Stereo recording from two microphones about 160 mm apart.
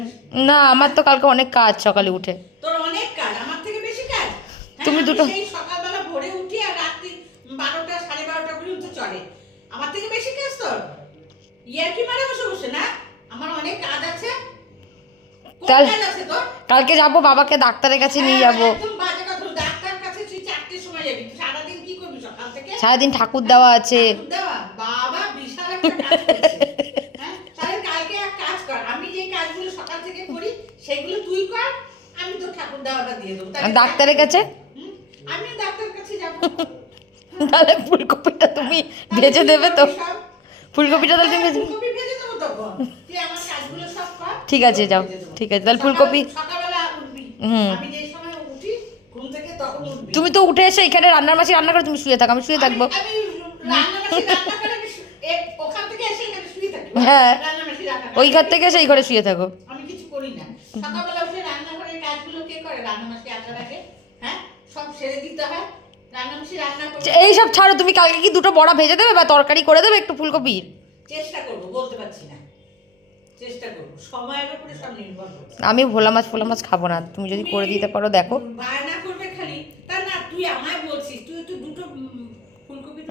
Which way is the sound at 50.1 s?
25° left (ahead or behind).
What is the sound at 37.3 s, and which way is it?
Speech, 25° left (ahead or behind).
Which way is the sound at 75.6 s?
20° left (ahead or behind).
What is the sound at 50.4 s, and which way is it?
A woman's voice, 40° left (ahead or behind).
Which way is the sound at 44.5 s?
20° left (ahead or behind).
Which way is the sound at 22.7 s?
30° left (ahead or behind).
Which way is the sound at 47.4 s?
20° left (ahead or behind).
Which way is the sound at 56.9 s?
20° left (ahead or behind).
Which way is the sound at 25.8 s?
25° left (ahead or behind).